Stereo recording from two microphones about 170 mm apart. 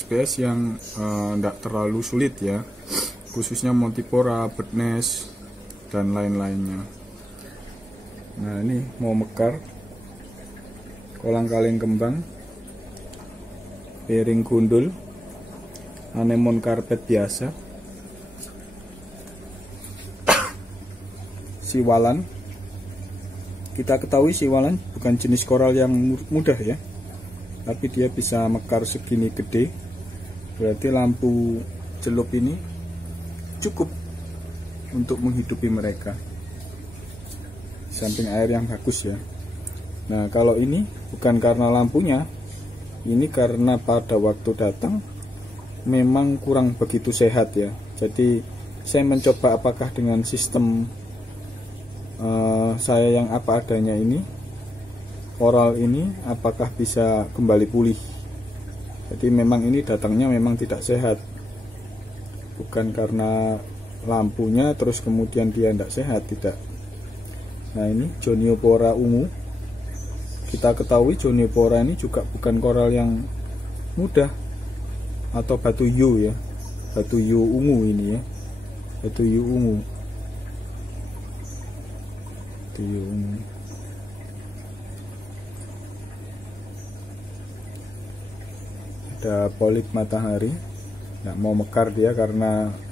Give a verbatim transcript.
F P S yang tidak uh, terlalu sulit ya, khususnya Montipora, Birdnest dan lain-lainnya. Nah ini mau mekar, kolang kaling kembang, piring gundul, anemon karpet biasa, siwalan. Kita ketahui siwalan bukan jenis koral yang mudah ya, tapi dia bisa mekar segini gede, berarti lampu celup ini cukup untuk menghidupi mereka. Samping air yang bagus ya. Nah kalau ini bukan karena lampunya, ini karena pada waktu datang memang kurang begitu sehat ya. Jadi saya mencoba apakah dengan sistem Uh, saya yang apa adanya ini, koral ini apakah bisa kembali pulih. Jadi memang ini datangnya memang tidak sehat, bukan karena lampunya terus kemudian dia tidak sehat, tidak. Nah ini Joniopora ungu. Kita ketahui Joniopora ini juga bukan koral yang mudah, atau batu hiu ya, batu hiu ungu ini ya, batu hiu ungu. Ada polip matahari. Nah mau mekar dia karena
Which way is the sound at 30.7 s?
15° left (ahead or behind).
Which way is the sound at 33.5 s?
15° left (ahead or behind).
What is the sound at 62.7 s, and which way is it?
Speech, 20° left (ahead or behind).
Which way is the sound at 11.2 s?
Centre (ahead or behind).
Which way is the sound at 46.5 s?
20° left (ahead or behind).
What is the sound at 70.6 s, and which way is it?
Speech, 20° left (ahead or behind).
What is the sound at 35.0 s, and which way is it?
Speech, 20° left (ahead or behind).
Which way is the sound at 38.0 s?
20° left (ahead or behind).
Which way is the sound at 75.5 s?
20° left (ahead or behind).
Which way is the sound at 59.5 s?
15° left (ahead or behind).